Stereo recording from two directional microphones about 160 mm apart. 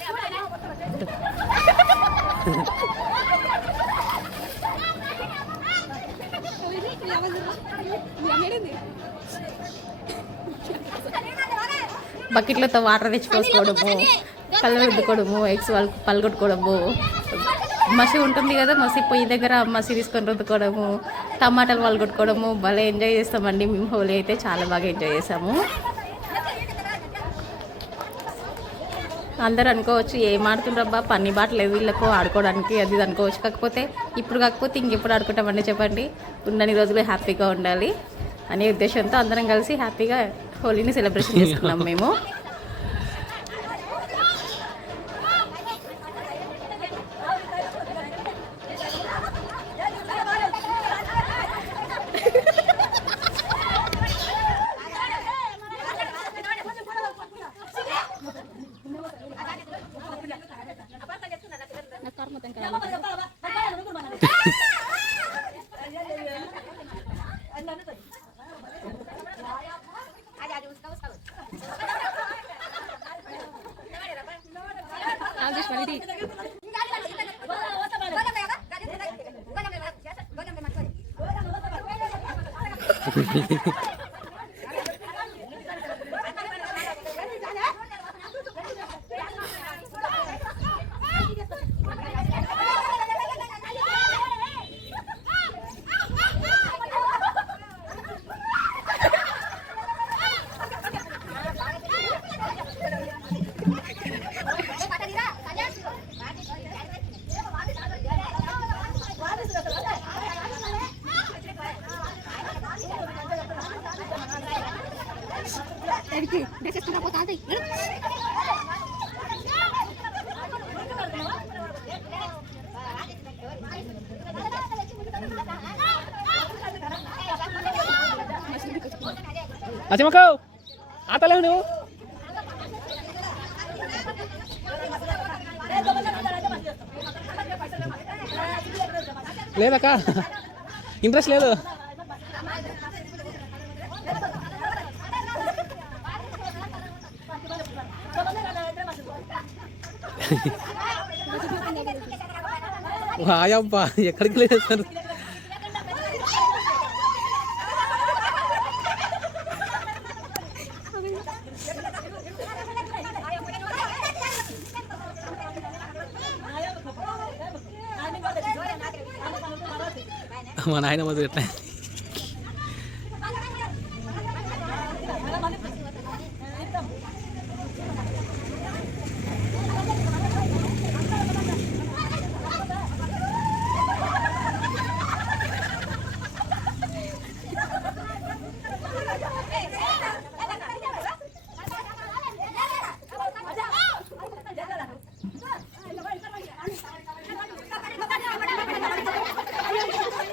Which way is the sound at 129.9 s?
10° left (ahead or behind).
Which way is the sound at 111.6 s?
5° right (ahead or behind).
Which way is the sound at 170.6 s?
5° right (ahead or behind).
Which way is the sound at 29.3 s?
Centre (ahead or behind).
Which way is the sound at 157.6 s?
10° right (ahead or behind).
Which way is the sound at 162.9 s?
Centre (ahead or behind).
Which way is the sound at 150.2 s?
5° right (ahead or behind).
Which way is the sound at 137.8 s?
5° right (ahead or behind).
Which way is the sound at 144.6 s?
5° right (ahead or behind).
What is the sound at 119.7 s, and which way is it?
Chatter, 10° right (ahead or behind).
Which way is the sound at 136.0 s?
10° right (ahead or behind).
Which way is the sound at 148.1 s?
10° right (ahead or behind).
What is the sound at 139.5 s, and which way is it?
Speech, 25° left (ahead or behind).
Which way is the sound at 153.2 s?
15° left (ahead or behind).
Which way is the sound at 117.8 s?
Centre (ahead or behind).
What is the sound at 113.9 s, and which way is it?
Chatter, 5° right (ahead or behind).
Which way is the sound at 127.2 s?
5° right (ahead or behind).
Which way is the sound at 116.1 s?
60° right (ahead or behind).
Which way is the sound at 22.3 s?
Centre (ahead or behind).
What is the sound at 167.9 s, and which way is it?
Chatter, 5° right (ahead or behind).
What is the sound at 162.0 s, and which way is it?
Chatter, centre (ahead or behind).